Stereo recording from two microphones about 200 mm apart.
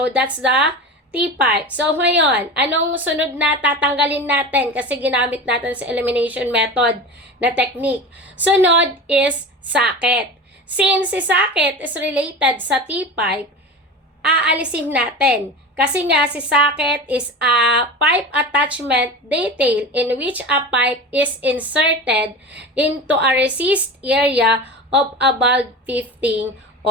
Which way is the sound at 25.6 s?
10° right (ahead or behind).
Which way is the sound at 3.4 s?
5° right (ahead or behind).